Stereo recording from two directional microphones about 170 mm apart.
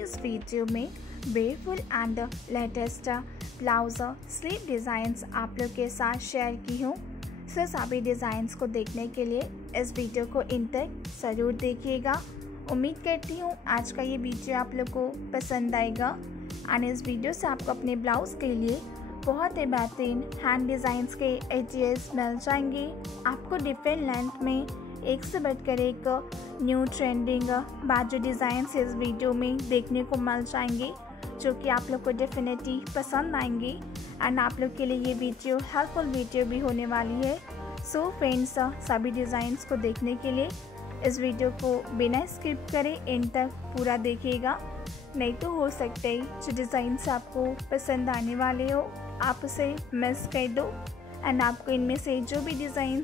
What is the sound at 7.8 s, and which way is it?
A woman's voice, 15° left (ahead or behind).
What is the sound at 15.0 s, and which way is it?
Speech, centre (ahead or behind).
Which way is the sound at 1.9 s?
20° left (ahead or behind).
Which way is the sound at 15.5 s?
20° left (ahead or behind).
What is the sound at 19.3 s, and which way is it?
Speech, 20° left (ahead or behind).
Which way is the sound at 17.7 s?
20° left (ahead or behind).